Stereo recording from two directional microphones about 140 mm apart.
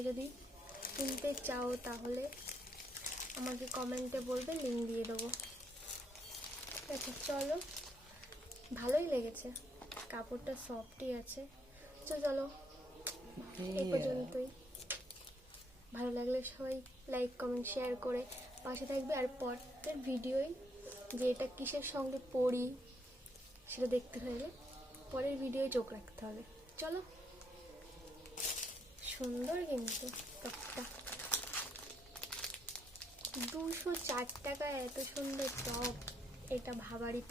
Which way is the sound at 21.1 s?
15° right (ahead or behind).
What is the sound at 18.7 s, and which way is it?
Speech, 15° right (ahead or behind).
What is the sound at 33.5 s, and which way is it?
Speech, 20° right (ahead or behind).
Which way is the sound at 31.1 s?
15° left (ahead or behind).